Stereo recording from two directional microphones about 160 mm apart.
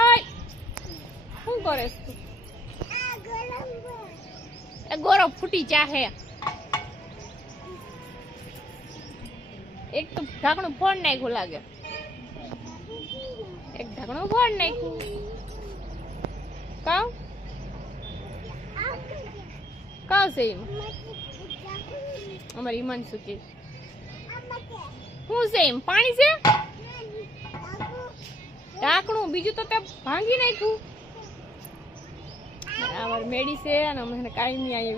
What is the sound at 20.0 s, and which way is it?
A woman's voice, 10° left (ahead or behind).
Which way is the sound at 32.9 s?
10° left (ahead or behind).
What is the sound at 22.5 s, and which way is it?
A woman's voice, 5° left (ahead or behind).